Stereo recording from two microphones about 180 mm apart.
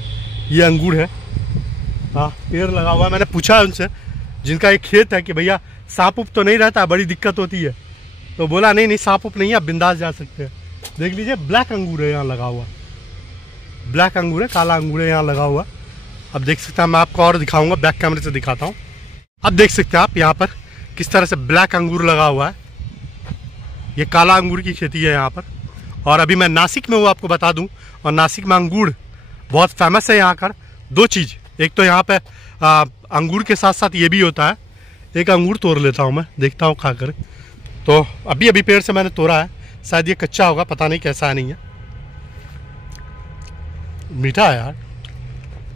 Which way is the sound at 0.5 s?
15° left (ahead or behind).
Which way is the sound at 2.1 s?
10° left (ahead or behind).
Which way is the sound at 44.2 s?
5° left (ahead or behind).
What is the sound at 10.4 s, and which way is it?
Speech, 5° left (ahead or behind).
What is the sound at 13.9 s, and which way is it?
Speech, 10° left (ahead or behind).